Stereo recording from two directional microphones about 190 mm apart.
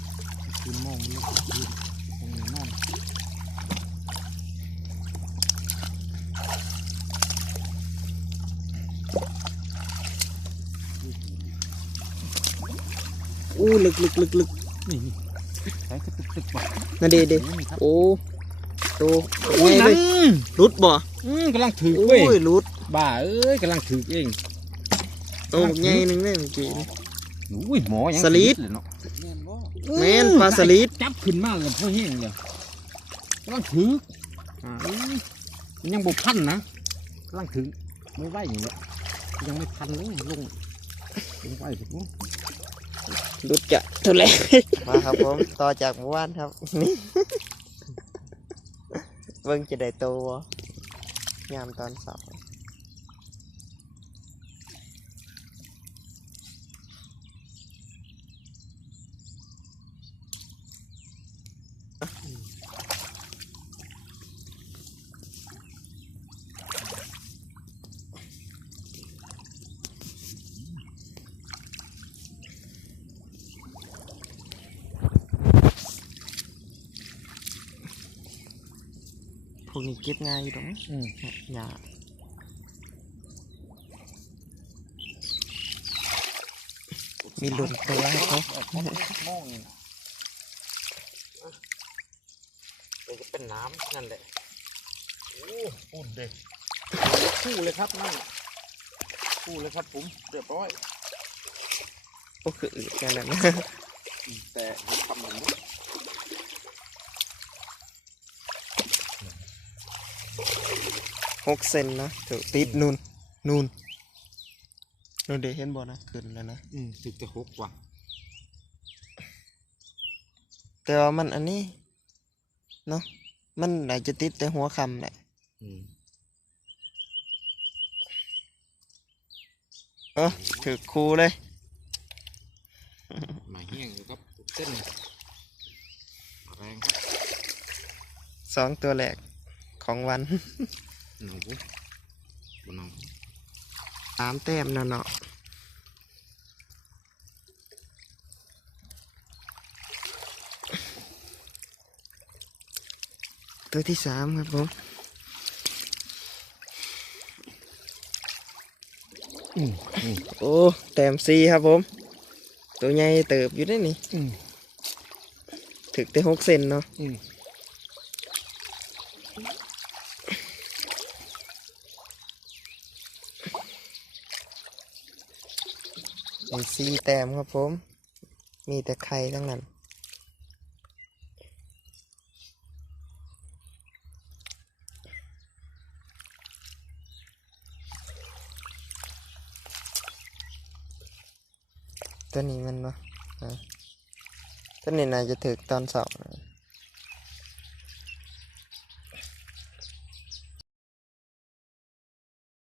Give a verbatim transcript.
คืนมองมันเลยคืนตรงนี้นั่นอู้ลึกลึกลึกลึกนี่ใส่ตึกตึกบ่นั่นเด็ดเด็ดโอ้ตัวไงเลยรุดบ่กำลังถือเว้ยรุดบ่าเอ้ยกำลังถือเองตัวไงนึงเนี่ยเมื่อกี้อุ้ยหมอยังสลิดแมนปลาสลิดจับขึ้นมากเลยเพราะแห้งเลยกำลังถือมันยังบุกพันนะกำลังถือไม่ไหวอย่างเงี้ยยังไม่พันเลยลงลงไปสุดนู้นดูจะทุเรศมาครับผมต่อจากหมู่บ้านครับเบิ่งจะได้โตวยามตอนเสาร์พวกนี้เก็บง่ายอยู่ตรงนี้อย่ามีหลุดตัวให้เขาเดี๋ยวจะเป็นน้ำนั่นแหละโอ้ปุ่นเด็กคู่เลยครับนั่นคู่เลยครับผมเรียบร้อยก็คืออึดกันแล้วนะแต่ทำอย่างนี้หกเซนนะถือติดนูนนูนนูนเดี๋ยวเห็นบ่นะขึ้นแล้วนะอืมติดจะหกว่ะแต่ว่ามันอันนี้เนาะมันไหนจะติดแต่หัวคำแหละเออถือคูเลยหมายเหี้ยงอยู่ครับเส้นแรงสองตัวแหลกของวันหนูบนน้องสามแต้มเนาะเนาะตัวที่สามครับผมโอ้แต้มสี่ครับผมตัวใหญ่เติบอยู่ได้นี่ถึกได้หกเซนเนาะเป็นสี่แต้มครับผมมีแต่ไข่ทั้งนั้นตัวนี้มันวะตัวนี้น่าจะถึกตอนสอง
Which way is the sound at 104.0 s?
40° right (ahead or behind).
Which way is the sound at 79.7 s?
5° right (ahead or behind).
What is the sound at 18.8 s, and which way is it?
Pour, 10° right (ahead or behind).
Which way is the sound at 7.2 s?
10° right (ahead or behind).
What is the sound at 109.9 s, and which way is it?
Trickle, 35° right (ahead or behind).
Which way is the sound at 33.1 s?
Centre (ahead or behind).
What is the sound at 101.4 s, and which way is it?
Splash, 40° right (ahead or behind).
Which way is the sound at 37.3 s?
15° right (ahead or behind).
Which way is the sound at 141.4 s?
50° right (ahead or behind).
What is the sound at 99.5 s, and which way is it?
Speech, 45° right (ahead or behind).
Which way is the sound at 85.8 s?
40° right (ahead or behind).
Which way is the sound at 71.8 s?
20° right (ahead or behind).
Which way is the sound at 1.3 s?
30° left (ahead or behind).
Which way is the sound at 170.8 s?
45° right (ahead or behind).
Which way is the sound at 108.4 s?
35° right (ahead or behind).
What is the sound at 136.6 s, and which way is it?
Speech, 40° right (ahead or behind).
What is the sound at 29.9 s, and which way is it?
Speech, 5° left (ahead or behind).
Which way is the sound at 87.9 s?
35° right (ahead or behind).